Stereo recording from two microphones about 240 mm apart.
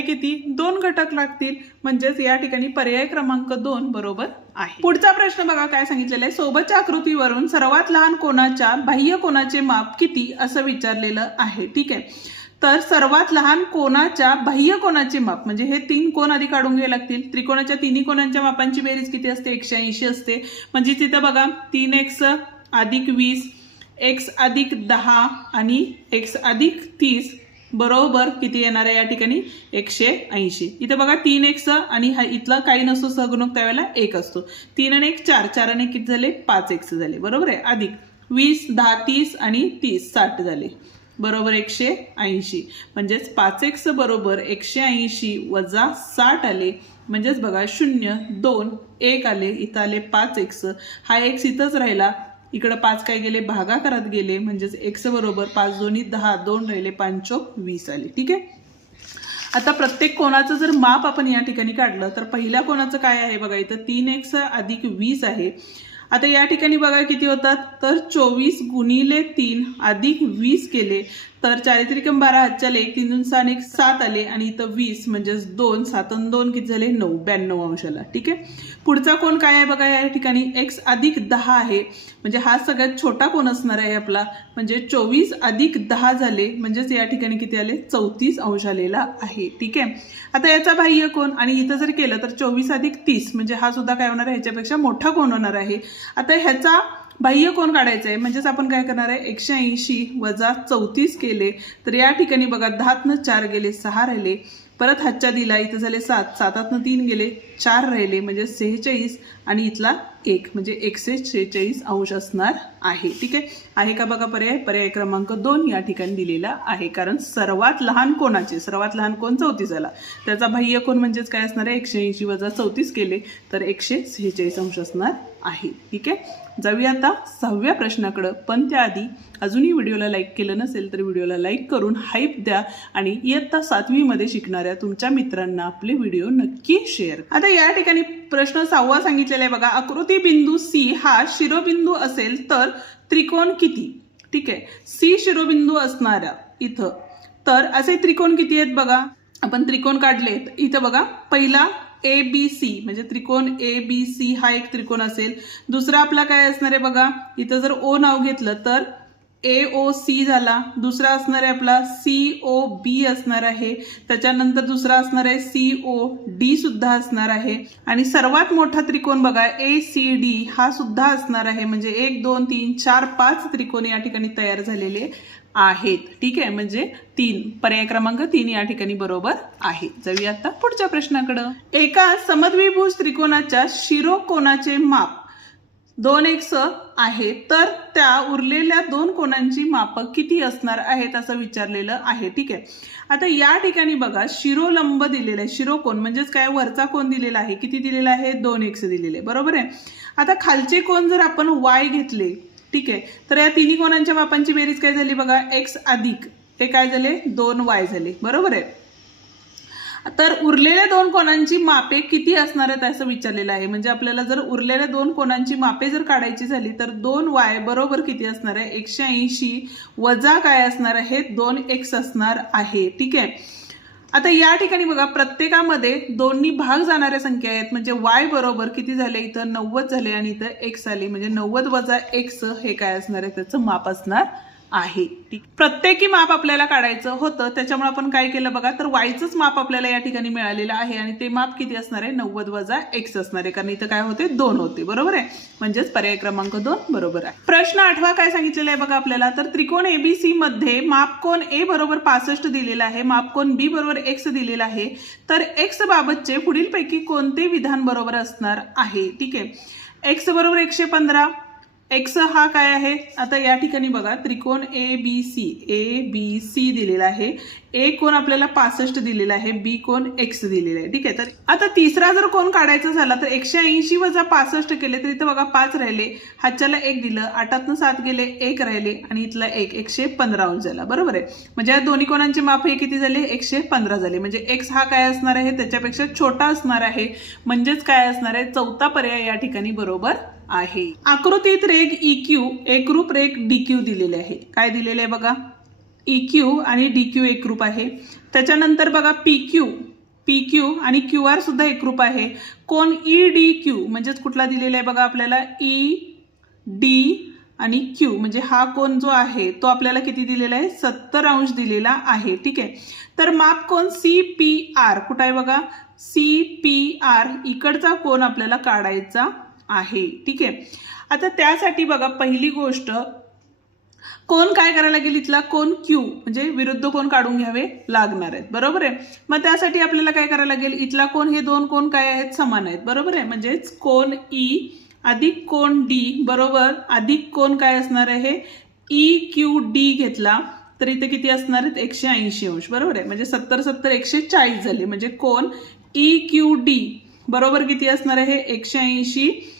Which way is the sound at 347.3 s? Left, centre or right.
Right.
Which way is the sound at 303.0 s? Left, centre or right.
Centre.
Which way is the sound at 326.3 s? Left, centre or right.
Centre.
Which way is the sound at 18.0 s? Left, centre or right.
Right.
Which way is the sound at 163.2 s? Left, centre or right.
Centre.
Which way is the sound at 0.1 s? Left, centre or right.
Centre.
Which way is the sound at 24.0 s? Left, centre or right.
Right.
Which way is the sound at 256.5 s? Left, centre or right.
Centre.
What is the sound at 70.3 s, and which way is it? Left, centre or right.
A woman's voice, centre.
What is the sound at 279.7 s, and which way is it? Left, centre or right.
A woman's voice, centre.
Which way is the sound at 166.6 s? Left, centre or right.
Centre.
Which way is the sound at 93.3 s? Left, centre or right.
Centre.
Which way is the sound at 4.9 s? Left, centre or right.
Centre.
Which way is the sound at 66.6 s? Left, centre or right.
Centre.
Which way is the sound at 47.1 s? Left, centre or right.
Right.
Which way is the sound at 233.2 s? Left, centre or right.
Centre.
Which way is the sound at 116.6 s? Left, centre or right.
Centre.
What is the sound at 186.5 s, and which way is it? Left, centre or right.
A woman's voice, centre.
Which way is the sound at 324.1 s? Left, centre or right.
Centre.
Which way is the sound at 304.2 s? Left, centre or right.
Centre.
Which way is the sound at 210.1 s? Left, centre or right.
Centre.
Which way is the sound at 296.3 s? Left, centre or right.
Centre.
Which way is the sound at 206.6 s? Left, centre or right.
Centre.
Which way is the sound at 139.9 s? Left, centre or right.
Centre.